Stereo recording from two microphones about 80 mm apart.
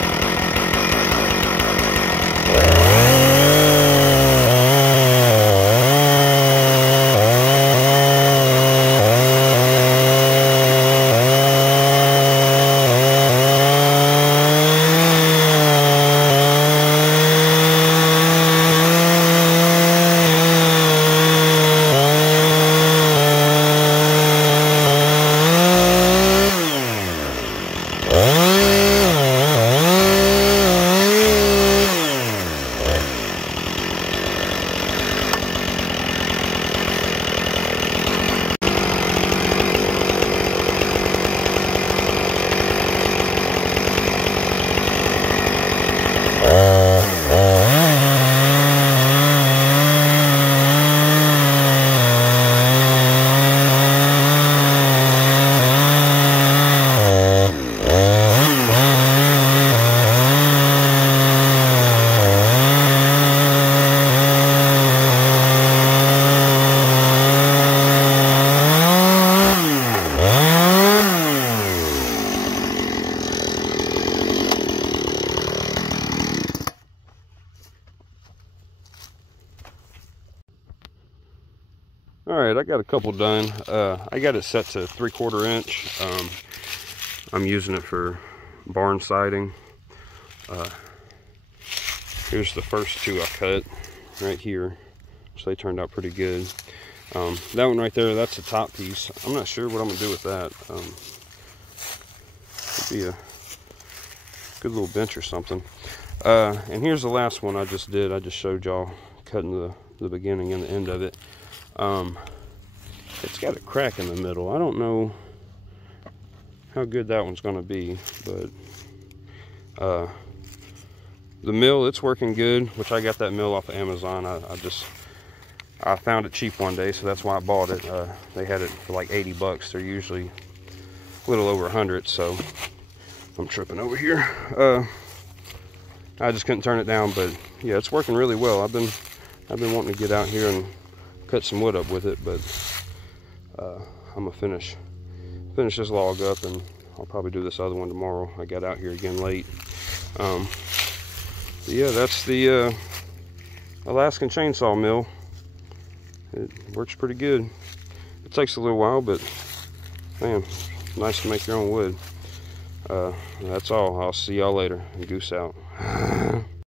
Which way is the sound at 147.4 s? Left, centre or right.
Centre.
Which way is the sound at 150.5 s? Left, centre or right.
Left.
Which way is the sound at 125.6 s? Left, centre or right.
Centre.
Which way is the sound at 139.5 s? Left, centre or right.
Centre.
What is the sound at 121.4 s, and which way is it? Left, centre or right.
Speech, centre.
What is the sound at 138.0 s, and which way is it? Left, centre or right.
Speech, right.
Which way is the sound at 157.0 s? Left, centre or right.
Centre.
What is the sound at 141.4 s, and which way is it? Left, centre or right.
Speech, centre.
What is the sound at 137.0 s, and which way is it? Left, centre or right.
Speech, centre.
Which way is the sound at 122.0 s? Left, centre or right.
Left.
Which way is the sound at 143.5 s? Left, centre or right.
Centre.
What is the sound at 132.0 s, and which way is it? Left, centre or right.
Speech, centre.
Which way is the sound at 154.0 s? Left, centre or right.
Right.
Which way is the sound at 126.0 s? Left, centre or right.
Centre.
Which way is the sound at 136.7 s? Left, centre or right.
Right.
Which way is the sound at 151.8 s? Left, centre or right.
Centre.